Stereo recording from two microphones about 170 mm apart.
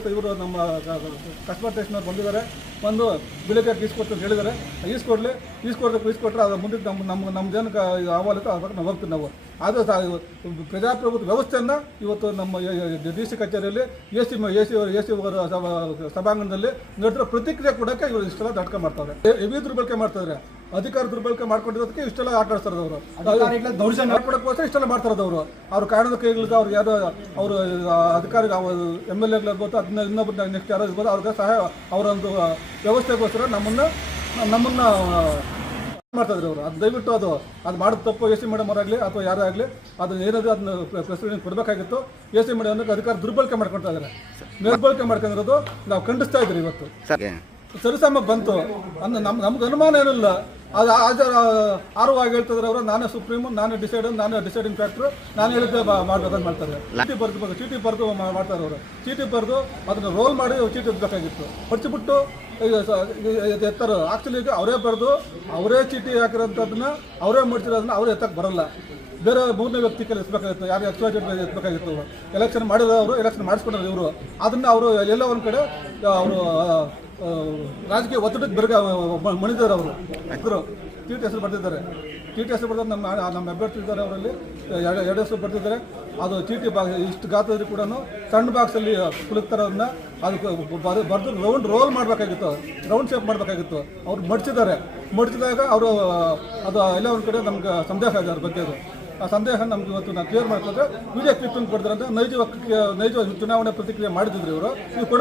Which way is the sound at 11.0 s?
10° left (ahead or behind).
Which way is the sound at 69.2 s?
30° left (ahead or behind).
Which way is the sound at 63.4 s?
30° left (ahead or behind).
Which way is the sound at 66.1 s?
10° left (ahead or behind).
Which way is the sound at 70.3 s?
5° left (ahead or behind).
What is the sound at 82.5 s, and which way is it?
Speech, 5° left (ahead or behind).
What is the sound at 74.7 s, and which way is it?
A man's voice, 25° left (ahead or behind).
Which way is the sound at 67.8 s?
30° left (ahead or behind).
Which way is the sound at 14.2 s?
25° left (ahead or behind).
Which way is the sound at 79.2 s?
25° left (ahead or behind).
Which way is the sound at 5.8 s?
10° left (ahead or behind).